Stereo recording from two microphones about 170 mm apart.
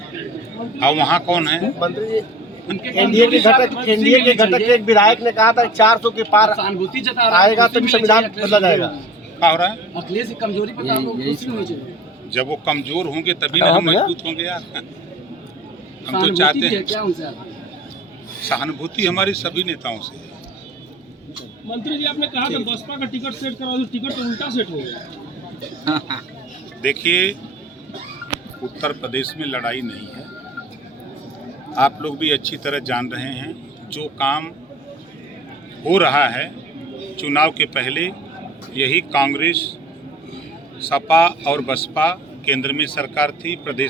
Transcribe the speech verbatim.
और वहाँ कौन है मंत्री जी? एनडीए के घटक एनडीए के घटक के एक विधायक ने कहा था चार सौ के पार आएगा तो संविधान बदला जाएगा। क्या हो रहा है? अखिलेश की कमजोरी पे काम होनी चाहिए। जब वो कमजोर होंगे तभी ना हम मजबूत होंगे यार। हम तो चाहते हैं क्या उनसे सहानुभूति हमारी सभी नेताओं से। मंत्री जी आपने कहा था बसपा का टिकट सेट करा तो टिकट तो उल्टा सेट हो गया। देखिए उत्तर प्रदेश में लड़ाई नहीं है, आप लोग भी अच्छी तरह जान रहे हैं। जो काम हो रहा है चुनाव के पहले, यही कांग्रेस, सपा और बसपा केंद्र में सरकार थी, प्रदेश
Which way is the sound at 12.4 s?
10° left (ahead or behind).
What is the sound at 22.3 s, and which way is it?
A man's voice, 65° left (ahead or behind).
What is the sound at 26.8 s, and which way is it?
A man's voice, 10° left (ahead or behind).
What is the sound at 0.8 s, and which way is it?
Speech, 15° left (ahead or behind).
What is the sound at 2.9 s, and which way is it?
A man's voice, 25° left (ahead or behind).